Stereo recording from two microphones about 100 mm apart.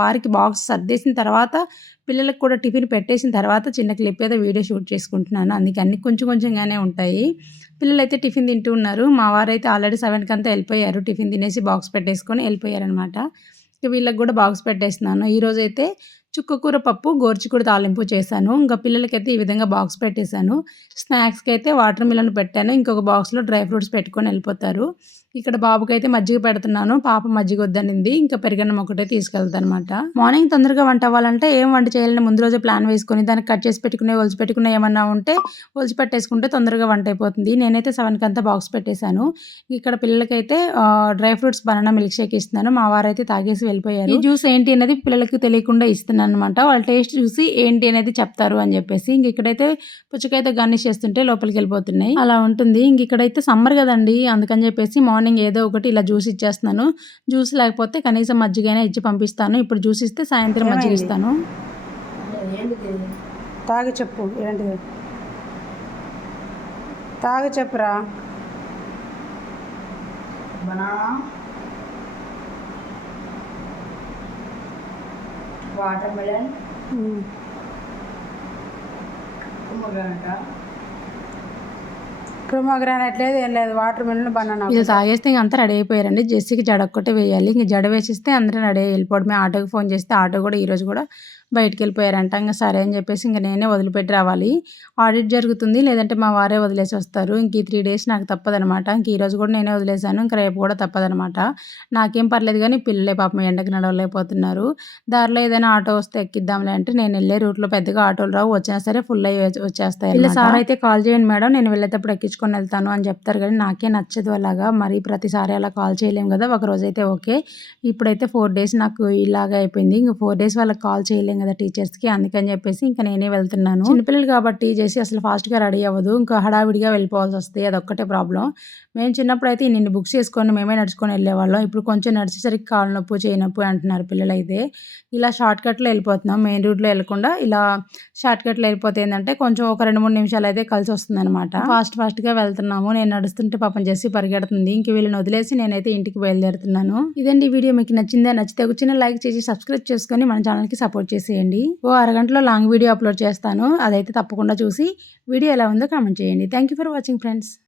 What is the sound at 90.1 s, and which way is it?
Speech, 30° left (ahead or behind).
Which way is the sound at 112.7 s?
40° left (ahead or behind).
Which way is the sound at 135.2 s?
30° left (ahead or behind).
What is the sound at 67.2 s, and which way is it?
A woman's voice, 15° left (ahead or behind).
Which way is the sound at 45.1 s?
50° left (ahead or behind).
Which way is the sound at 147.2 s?
35° left (ahead or behind).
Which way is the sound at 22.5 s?
40° left (ahead or behind).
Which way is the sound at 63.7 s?
15° left (ahead or behind).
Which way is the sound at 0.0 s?
35° left (ahead or behind).